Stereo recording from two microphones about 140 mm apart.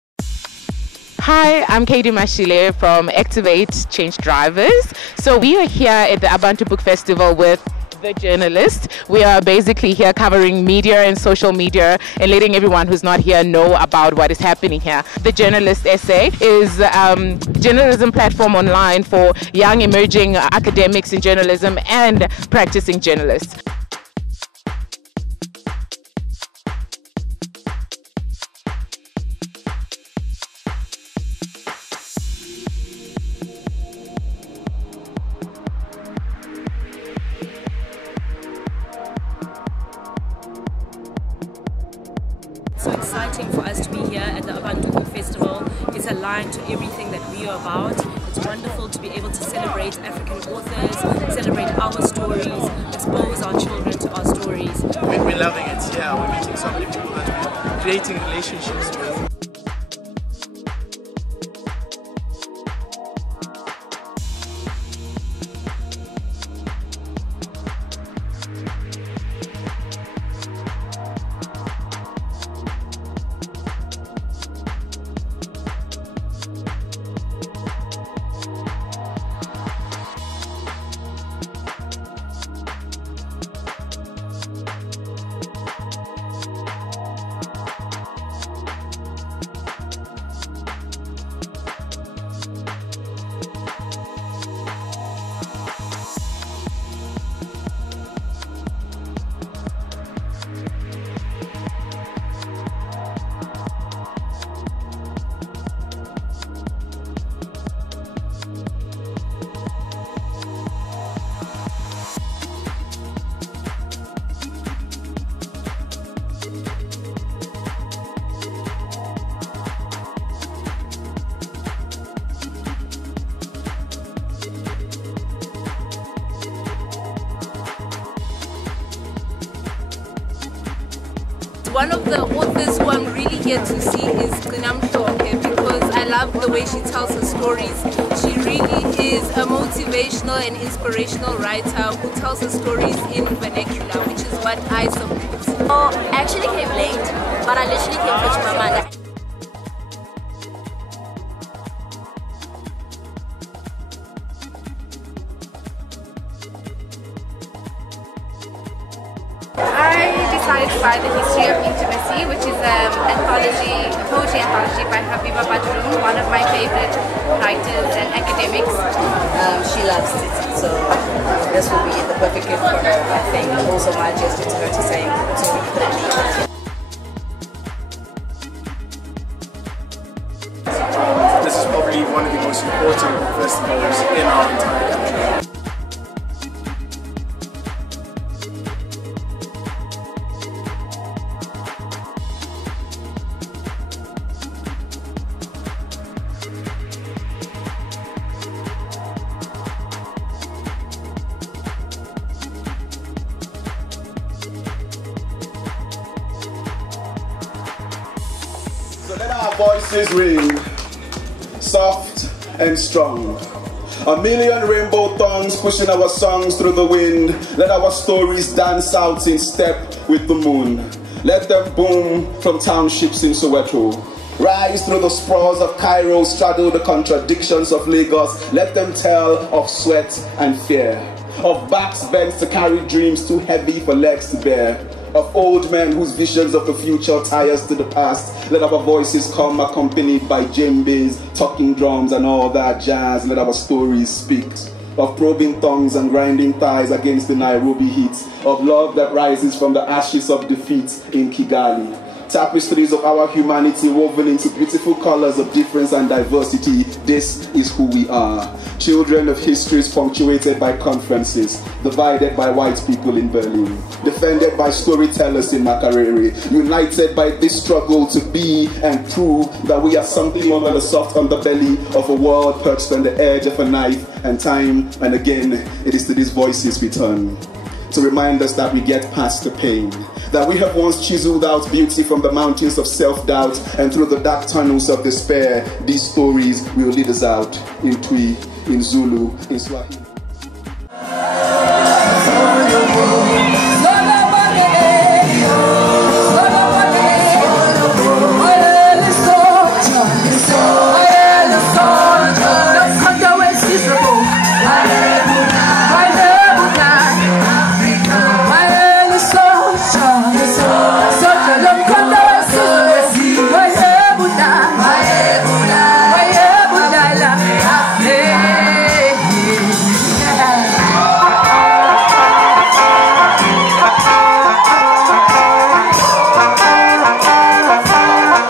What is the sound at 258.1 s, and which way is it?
Speech, 30° left (ahead or behind).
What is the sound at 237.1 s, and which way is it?
Music, 35° left (ahead or behind).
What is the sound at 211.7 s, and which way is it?
Speech, 35° left (ahead or behind).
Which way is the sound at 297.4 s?
20° right (ahead or behind).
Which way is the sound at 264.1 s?
30° left (ahead or behind).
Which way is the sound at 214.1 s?
30° left (ahead or behind).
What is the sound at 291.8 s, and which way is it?
Music, 30° right (ahead or behind).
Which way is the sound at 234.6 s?
35° left (ahead or behind).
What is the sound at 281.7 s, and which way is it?
Speech, 30° left (ahead or behind).